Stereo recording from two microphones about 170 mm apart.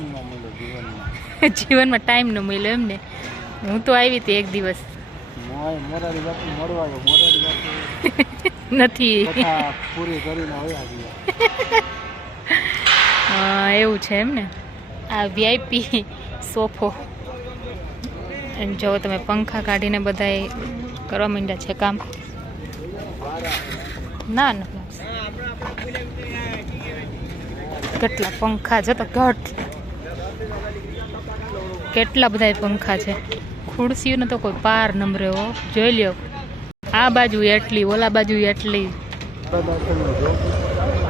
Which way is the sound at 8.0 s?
10° left (ahead or behind).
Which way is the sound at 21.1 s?
Centre (ahead or behind).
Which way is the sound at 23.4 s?
90° left.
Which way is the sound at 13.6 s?
15° left (ahead or behind).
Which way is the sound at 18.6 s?
5° left (ahead or behind).